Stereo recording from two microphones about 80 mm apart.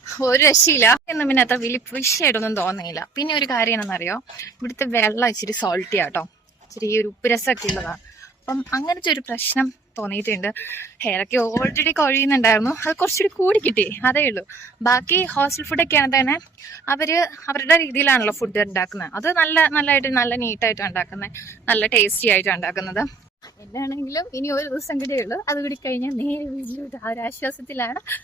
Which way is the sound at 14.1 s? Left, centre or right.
Left.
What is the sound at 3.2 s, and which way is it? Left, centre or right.
Speech, left.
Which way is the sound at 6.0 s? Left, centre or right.
Left.